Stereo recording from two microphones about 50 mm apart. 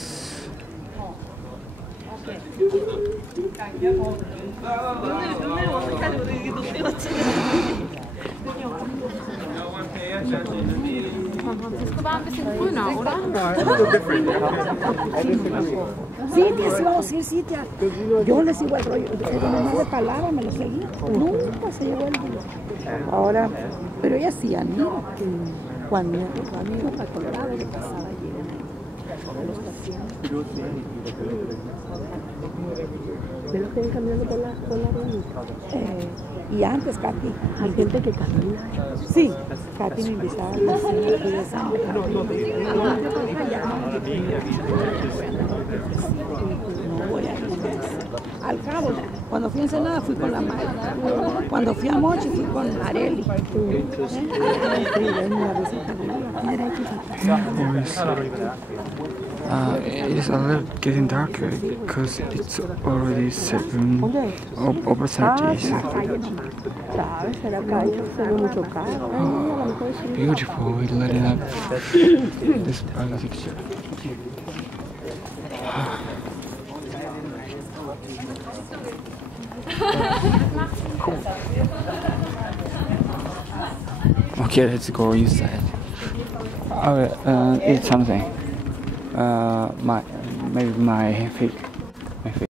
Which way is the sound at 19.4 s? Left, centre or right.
Centre.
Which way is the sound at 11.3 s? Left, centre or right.
Left.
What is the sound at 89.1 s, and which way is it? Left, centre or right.
Speech, right.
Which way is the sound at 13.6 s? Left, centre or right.
Right.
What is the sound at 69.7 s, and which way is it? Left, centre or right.
Speech, right.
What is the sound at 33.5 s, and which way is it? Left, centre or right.
Speech, right.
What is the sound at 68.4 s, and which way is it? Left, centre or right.
Speech, right.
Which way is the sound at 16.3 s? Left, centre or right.
Right.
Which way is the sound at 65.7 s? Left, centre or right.
Right.